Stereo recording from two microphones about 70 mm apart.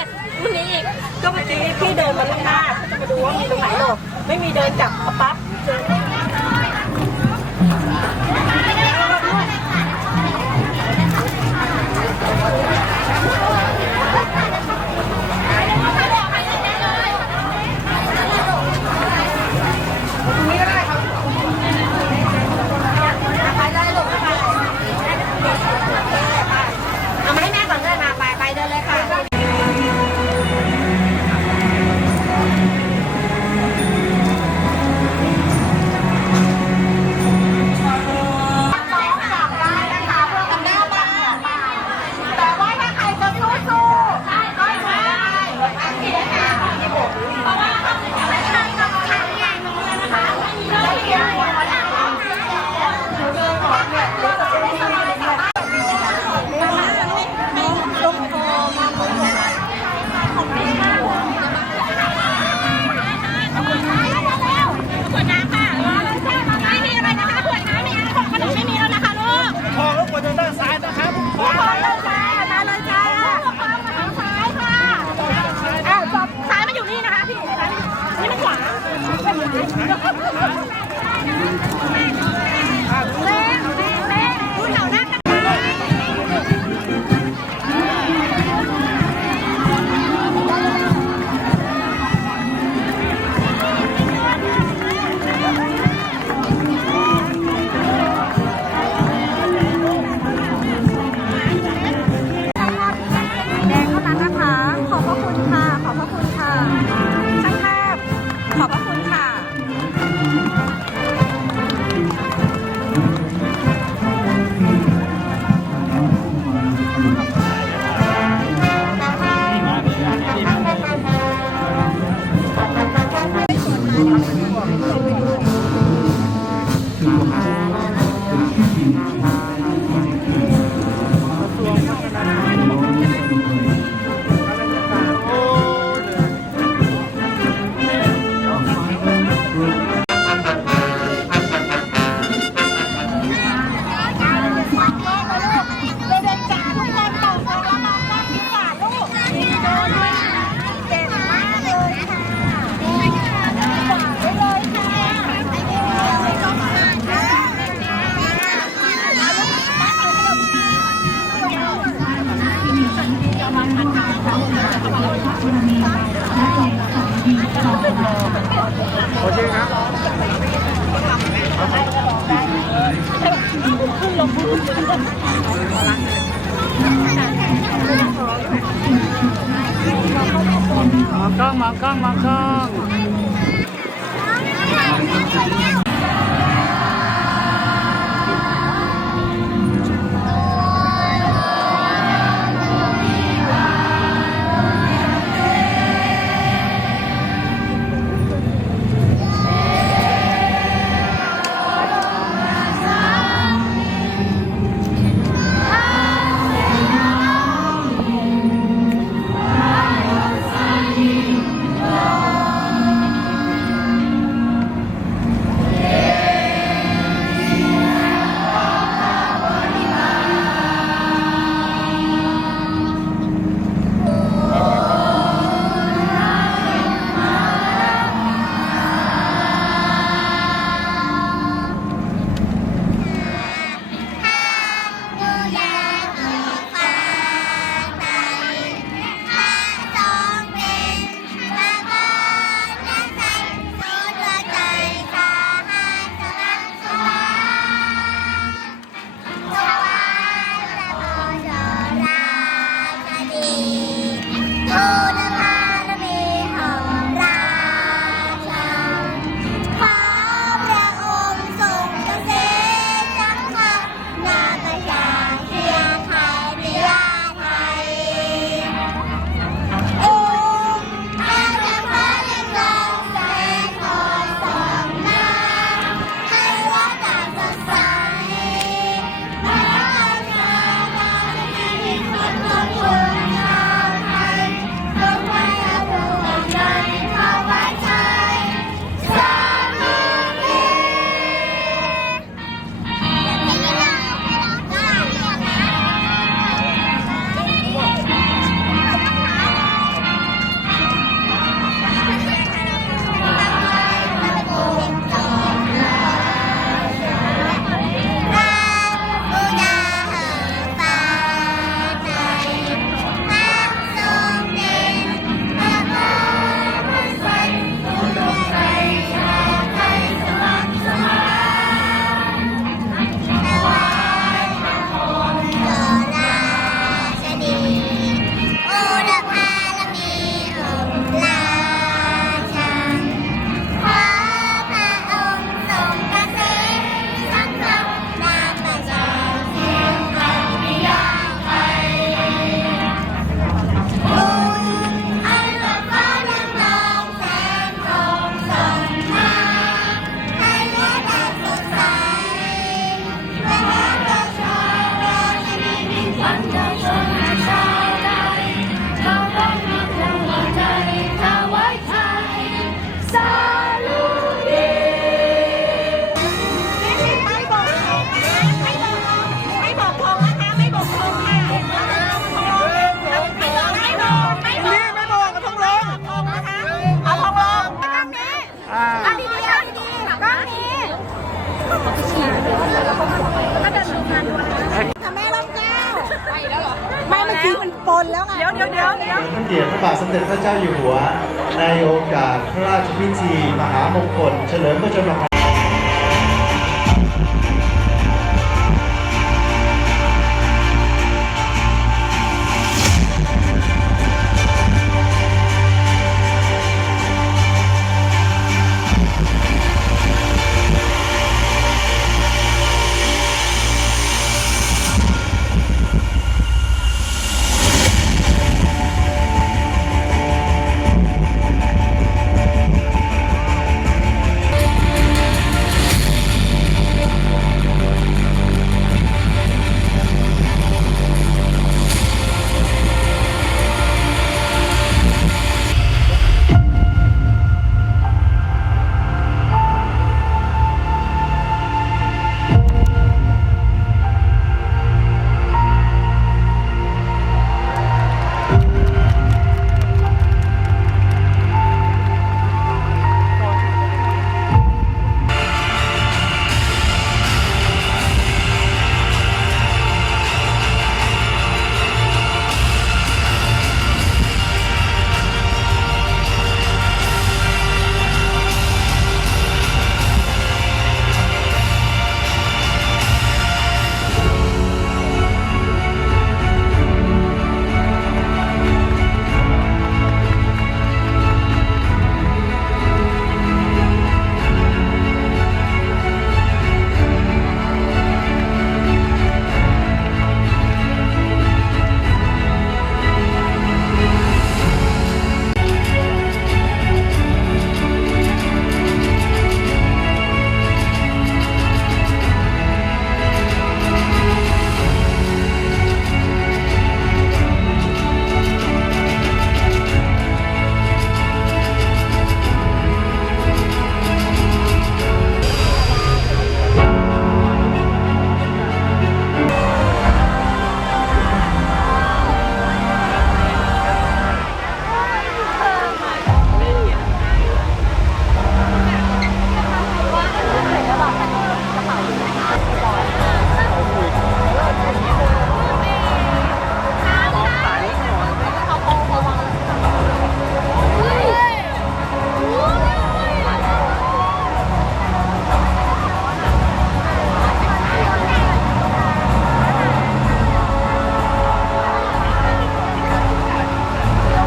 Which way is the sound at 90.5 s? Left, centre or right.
Centre.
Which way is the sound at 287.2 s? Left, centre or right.
Right.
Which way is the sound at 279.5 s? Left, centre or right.
Left.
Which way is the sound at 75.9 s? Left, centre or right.
Right.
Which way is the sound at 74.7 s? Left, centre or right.
Centre.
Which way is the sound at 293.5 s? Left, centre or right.
Right.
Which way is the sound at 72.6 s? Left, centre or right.
Left.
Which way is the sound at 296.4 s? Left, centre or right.
Right.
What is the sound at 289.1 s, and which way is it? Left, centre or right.
Music, right.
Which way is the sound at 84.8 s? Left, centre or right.
Left.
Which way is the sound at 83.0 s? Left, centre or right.
Left.